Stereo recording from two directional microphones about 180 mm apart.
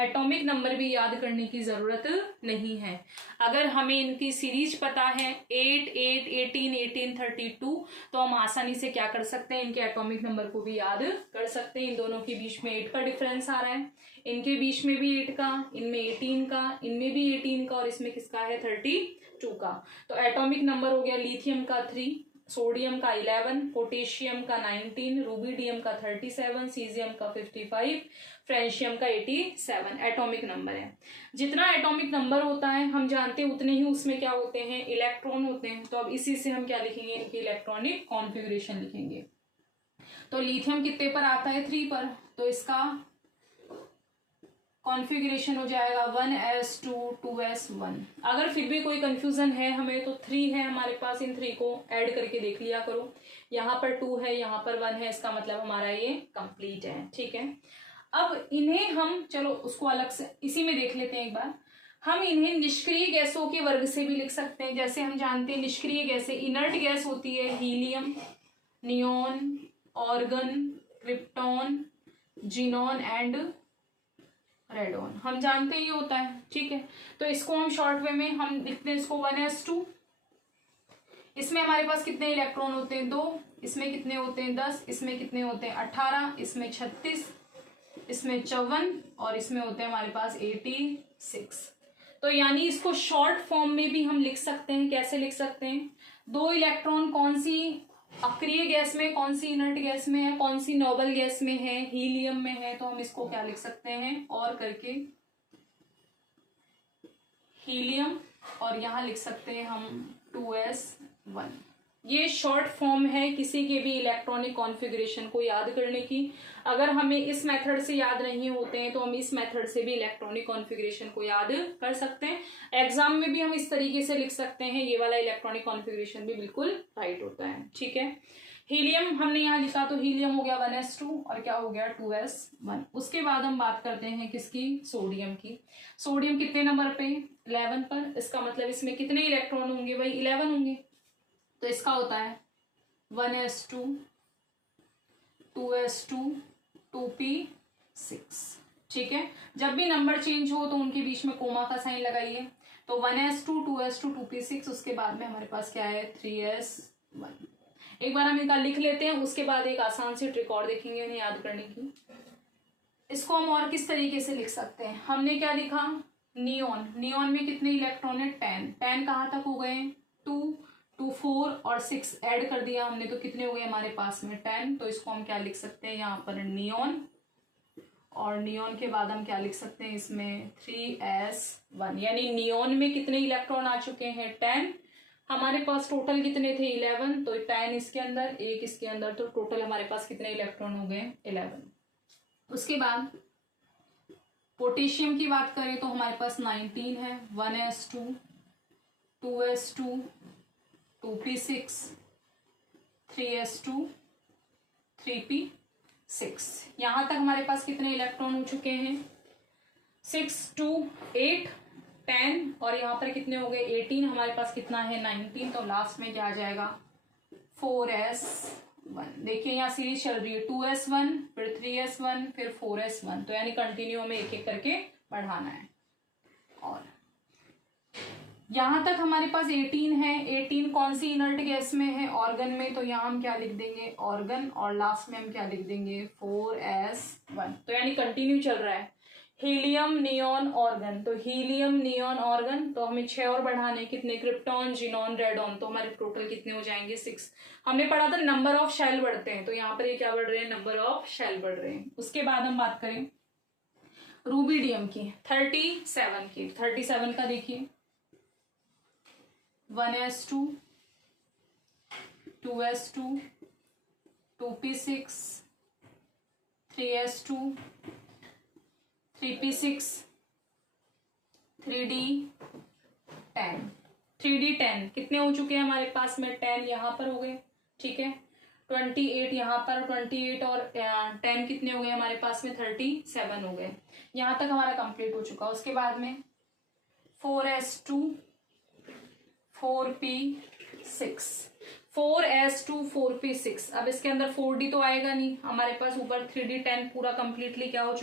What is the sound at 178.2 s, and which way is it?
A woman's voice, 10° right (ahead or behind).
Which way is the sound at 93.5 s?
35° right (ahead or behind).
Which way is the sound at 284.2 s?
25° right (ahead or behind).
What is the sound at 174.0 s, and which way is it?
A woman's voice, 20° right (ahead or behind).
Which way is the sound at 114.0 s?
25° right (ahead or behind).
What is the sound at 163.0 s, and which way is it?
A woman's voice, 15° right (ahead or behind).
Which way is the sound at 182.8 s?
35° right (ahead or behind).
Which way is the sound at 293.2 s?
60° right (ahead or behind).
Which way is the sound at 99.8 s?
20° right (ahead or behind).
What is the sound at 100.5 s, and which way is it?
A woman's voice, 40° right (ahead or behind).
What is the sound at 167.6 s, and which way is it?
A woman's voice, 20° right (ahead or behind).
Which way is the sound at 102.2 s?
25° right (ahead or behind).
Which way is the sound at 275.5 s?
40° right (ahead or behind).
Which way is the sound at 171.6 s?
20° right (ahead or behind).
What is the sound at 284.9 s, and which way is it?
A woman's voice, 15° right (ahead or behind).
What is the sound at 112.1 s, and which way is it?
A woman's voice, 35° right (ahead or behind).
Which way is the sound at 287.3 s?
15° right (ahead or behind).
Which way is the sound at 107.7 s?
10° right (ahead or behind).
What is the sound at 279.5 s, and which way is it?
Speech, 20° right (ahead or behind).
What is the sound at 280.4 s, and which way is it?
Speech, 40° right (ahead or behind).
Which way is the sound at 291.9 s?
40° right (ahead or behind).